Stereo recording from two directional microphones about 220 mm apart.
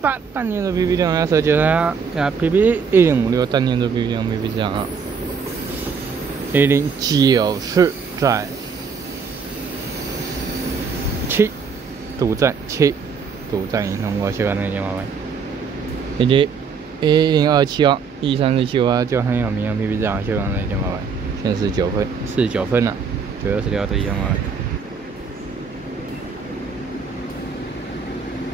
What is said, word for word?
把当年的 P P 两要设计啥呀 ？P P 一零五六当年的 P P 两 P P 这样啊，一零九是在七独占七独占银通过，小看那个电话位，以及一零二七二一三四七五八就很有名的 P P 这样，小看那个电话位，现在是九分，四十九分了，九二十六的电话位。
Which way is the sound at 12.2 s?
15° right (ahead or behind).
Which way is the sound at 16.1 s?
25° right (ahead or behind).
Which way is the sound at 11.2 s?
10° right (ahead or behind).